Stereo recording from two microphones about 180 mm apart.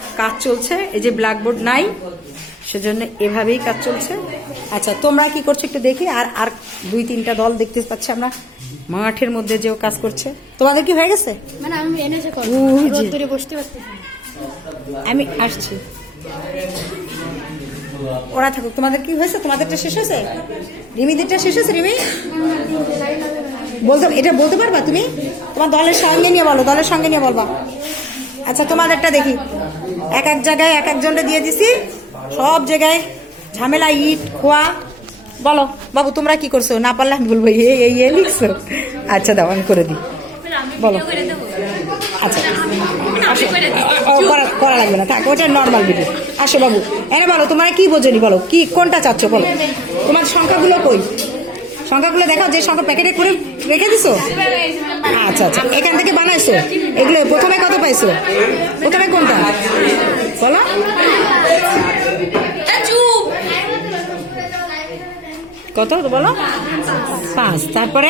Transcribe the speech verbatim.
কাজ চলছে, এই যে ব্ল্যাকবোর্ড নাই সেজন্য এভাবেই কাজ চলছে। আচ্ছা তোমরা কি করছো একটু দেখি। আর আর দুই তিনটা দল দেখতে পাচ্ছি আমরা মাঠের মধ্যে যেও কাজ করছে। তোমাদের কি হয়ে গেছে? মানে আমি এনেছে করব, রোদে বসতে পারছি, আমি আসছি, ওরা থাকুক। তোমাদের কি হয়েছে? তোমাদেরটা শেষ হয়েছে? রিমিদেরটা শেষ হয়েছে? রিমি বলতে এটা বলতে পারবা তুমি? তোমার দলের সঙ্গে নিয়ে বলো, দলের সঙ্গে নিয়ে বলবা। আচ্ছা তোমাদেরটা দেখি, এক এক জায়গায় এক একজনটা দিয়ে দিছি, সব জায়গায় ঝামেলা, ইট খোয়া। বলো বাবু তোমরা কি করছো? না পারলে আমি বলবো এই এই এই লিখছো। আচ্ছা দাও আমি করে দিই, বলো। আচ্ছা করা লাগবে না, থাক, ওটা নর্মাল ভিডিও। আসো বাবু এনে বলো তোমরা কি বোঝনি, বলো কি কোনটা চাচ্ছ বলো। তোমার সংখ্যাগুলো কই? সংখ্যাগুলো দেখাও, যে সংখ্যা প্যাকেটে করে রেখে দিছো। আচ্ছা আচ্ছা এখান থেকে বানাইছো এগুলো। প্রথমে কত পাইছো? প্রথমে কোনটা বলো? কত বলো? পাঁচ। তারপরে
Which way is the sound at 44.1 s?
35° right (ahead or behind).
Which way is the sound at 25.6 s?
45° left (ahead or behind).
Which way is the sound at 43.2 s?
90° right.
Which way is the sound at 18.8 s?
20° left (ahead or behind).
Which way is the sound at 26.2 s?
20° left (ahead or behind).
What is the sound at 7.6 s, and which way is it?
Speech, 20° left (ahead or behind).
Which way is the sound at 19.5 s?
40° left (ahead or behind).